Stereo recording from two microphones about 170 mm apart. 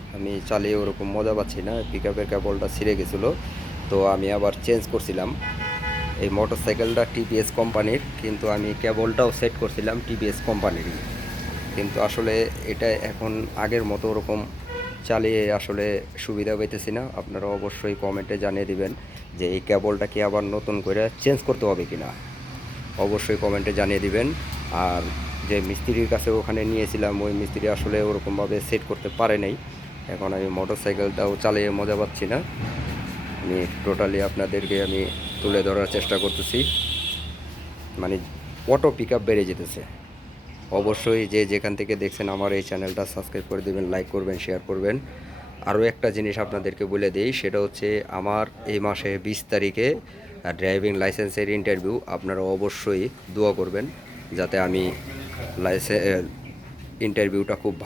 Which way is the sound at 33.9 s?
5° left (ahead or behind).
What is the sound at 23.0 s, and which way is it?
Speech, 5° left (ahead or behind).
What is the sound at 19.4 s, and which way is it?
Speech, 15° left (ahead or behind).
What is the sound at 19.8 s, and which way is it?
Speech, centre (ahead or behind).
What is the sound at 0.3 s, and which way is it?
Speech, centre (ahead or behind).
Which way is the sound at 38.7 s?
5° left (ahead or behind).